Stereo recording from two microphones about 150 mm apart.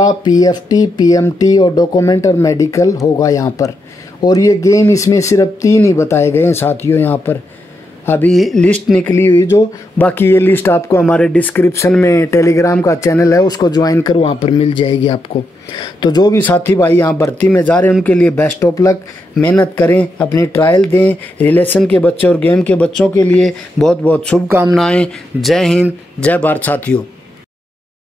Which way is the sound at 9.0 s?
15° left (ahead or behind).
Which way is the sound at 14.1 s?
35° left (ahead or behind).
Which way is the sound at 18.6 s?
20° left (ahead or behind).